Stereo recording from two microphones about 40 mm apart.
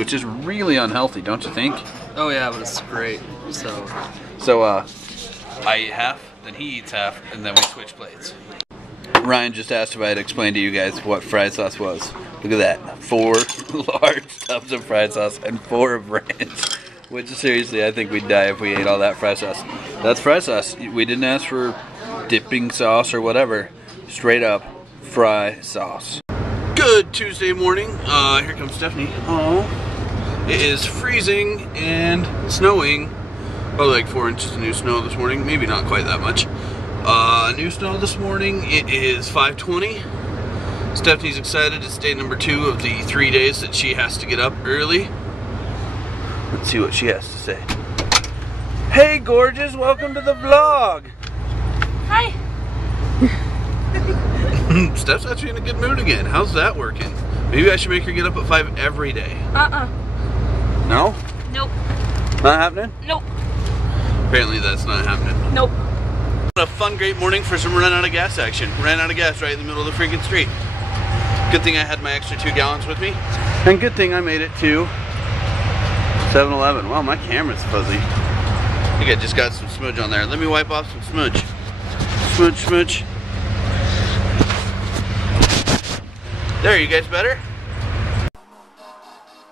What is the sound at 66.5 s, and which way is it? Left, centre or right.
Speech, centre.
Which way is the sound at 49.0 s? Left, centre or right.
Right.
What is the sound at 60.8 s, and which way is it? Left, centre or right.
Speech, right.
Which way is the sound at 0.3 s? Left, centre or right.
Centre.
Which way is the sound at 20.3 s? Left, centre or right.
Centre.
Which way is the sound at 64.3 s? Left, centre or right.
Centre.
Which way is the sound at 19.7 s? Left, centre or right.
Centre.